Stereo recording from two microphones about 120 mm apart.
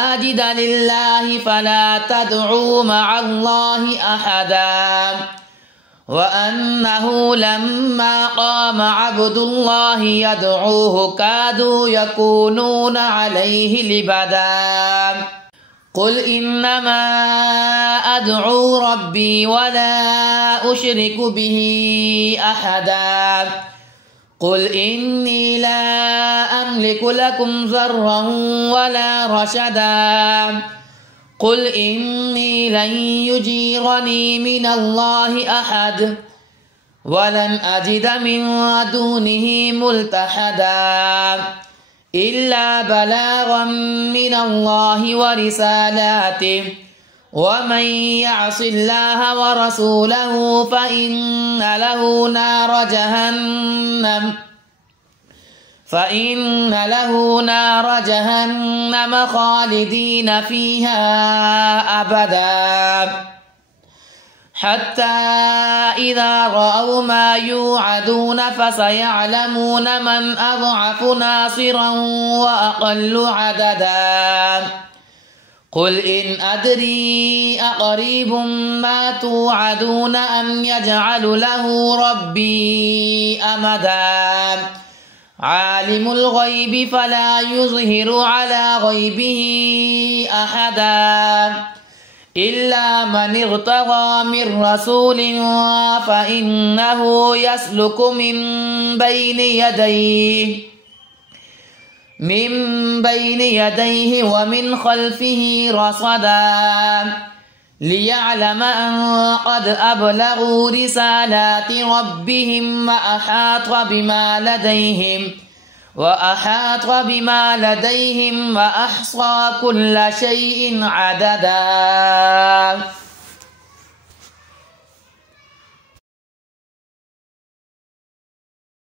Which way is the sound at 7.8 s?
25° right (ahead or behind).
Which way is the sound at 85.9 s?
30° right (ahead or behind).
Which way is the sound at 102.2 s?
25° right (ahead or behind).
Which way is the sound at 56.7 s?
30° right (ahead or behind).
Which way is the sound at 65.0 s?
30° right (ahead or behind).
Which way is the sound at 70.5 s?
30° right (ahead or behind).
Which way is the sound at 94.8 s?
15° right (ahead or behind).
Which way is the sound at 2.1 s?
25° right (ahead or behind).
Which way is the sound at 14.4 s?
30° right (ahead or behind).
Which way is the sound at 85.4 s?
15° right (ahead or behind).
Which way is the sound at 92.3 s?
15° right (ahead or behind).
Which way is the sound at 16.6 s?
15° right (ahead or behind).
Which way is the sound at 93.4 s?
15° right (ahead or behind).